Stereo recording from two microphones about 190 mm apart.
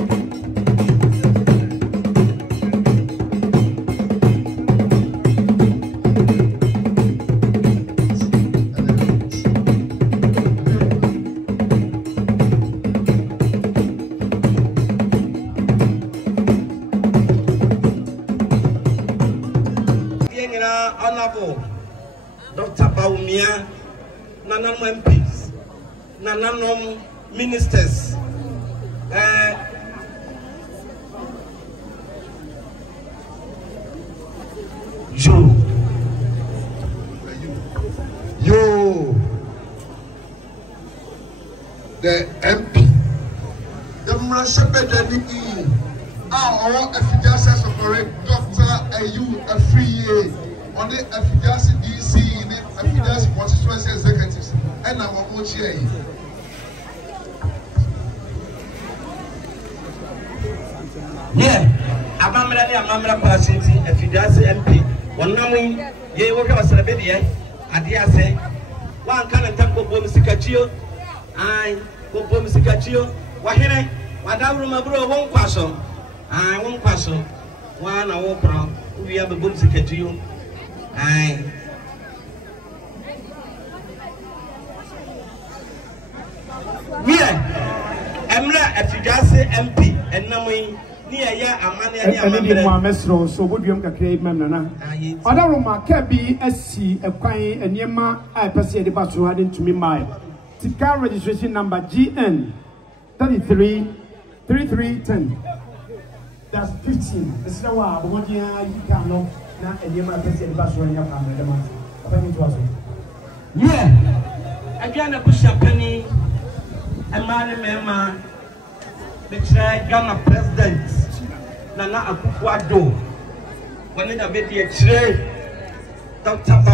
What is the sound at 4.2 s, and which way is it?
Music, 55° right (ahead or behind).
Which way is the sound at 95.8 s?
55° right (ahead or behind).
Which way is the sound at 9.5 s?
55° right (ahead or behind).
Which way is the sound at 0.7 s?
55° right (ahead or behind).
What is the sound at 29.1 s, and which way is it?
A man's voice, 50° right (ahead or behind).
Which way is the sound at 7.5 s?
55° right (ahead or behind).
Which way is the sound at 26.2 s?
50° right (ahead or behind).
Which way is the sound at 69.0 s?
45° right (ahead or behind).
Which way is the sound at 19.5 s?
50° right (ahead or behind).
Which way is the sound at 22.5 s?
50° right (ahead or behind).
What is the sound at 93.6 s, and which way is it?
Speech, 55° right (ahead or behind).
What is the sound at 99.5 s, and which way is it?
A man's voice, 10° right (ahead or behind).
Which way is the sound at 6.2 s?
60° right (ahead or behind).